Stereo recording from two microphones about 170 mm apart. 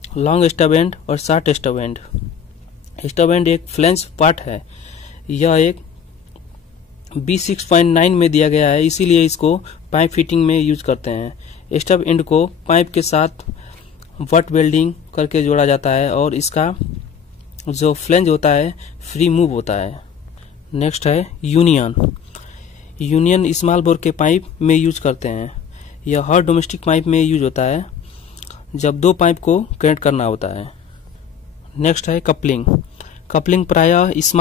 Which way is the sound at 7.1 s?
40° left (ahead or behind).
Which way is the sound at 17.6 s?
40° left (ahead or behind).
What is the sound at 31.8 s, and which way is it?
Speech, 45° left (ahead or behind).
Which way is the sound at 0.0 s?
40° left (ahead or behind).